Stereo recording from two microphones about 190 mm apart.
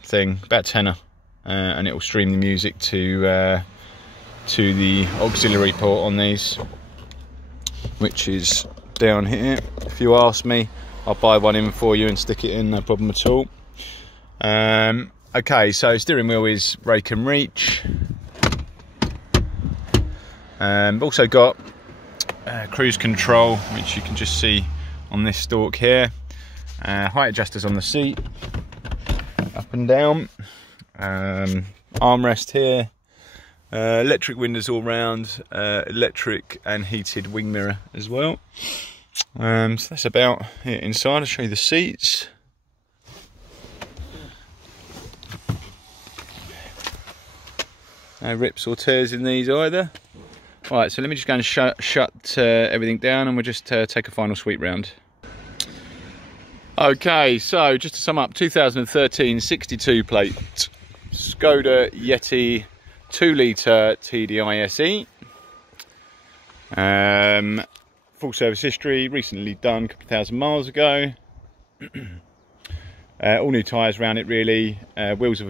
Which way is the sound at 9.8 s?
20° left (ahead or behind).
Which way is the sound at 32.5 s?
25° right (ahead or behind).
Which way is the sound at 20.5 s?
20° left (ahead or behind).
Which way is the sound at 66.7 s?
10° right (ahead or behind).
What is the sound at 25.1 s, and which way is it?
Speech, 15° right (ahead or behind).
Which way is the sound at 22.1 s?
15° left (ahead or behind).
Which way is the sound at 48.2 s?
20° left (ahead or behind).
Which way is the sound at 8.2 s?
5° left (ahead or behind).